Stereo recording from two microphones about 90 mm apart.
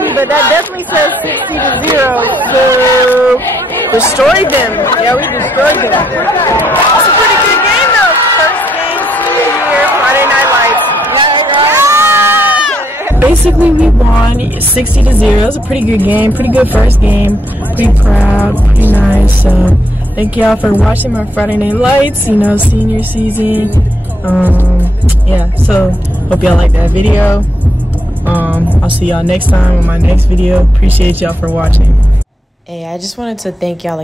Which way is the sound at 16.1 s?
20° right (ahead or behind).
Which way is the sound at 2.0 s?
25° right (ahead or behind).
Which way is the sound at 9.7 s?
20° right (ahead or behind).